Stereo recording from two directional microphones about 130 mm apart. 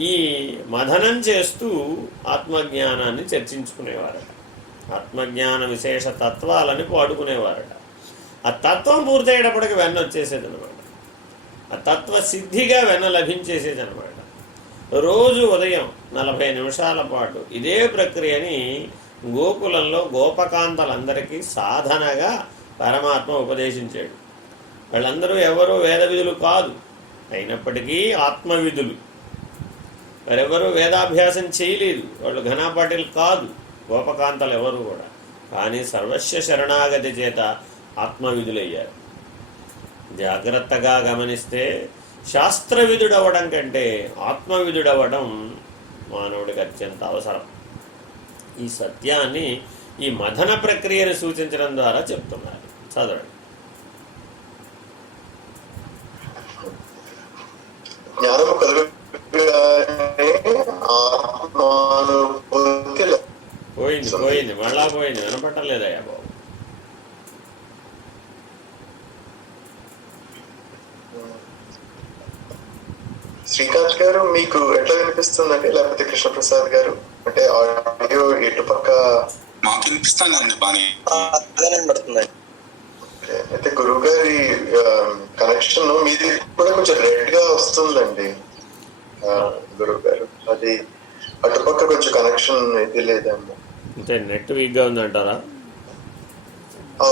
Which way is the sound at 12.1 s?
65° left (ahead or behind).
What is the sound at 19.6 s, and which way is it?
A man's voice, 60° left (ahead or behind).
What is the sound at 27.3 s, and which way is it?
A man's voice, 60° left (ahead or behind).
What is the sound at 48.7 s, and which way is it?
A man's voice, 60° left (ahead or behind).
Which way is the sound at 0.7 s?
60° left (ahead or behind).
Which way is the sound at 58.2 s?
30° right (ahead or behind).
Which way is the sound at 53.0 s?
50° left (ahead or behind).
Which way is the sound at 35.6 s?
60° left (ahead or behind).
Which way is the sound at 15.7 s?
60° left (ahead or behind).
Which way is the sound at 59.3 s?
30° right (ahead or behind).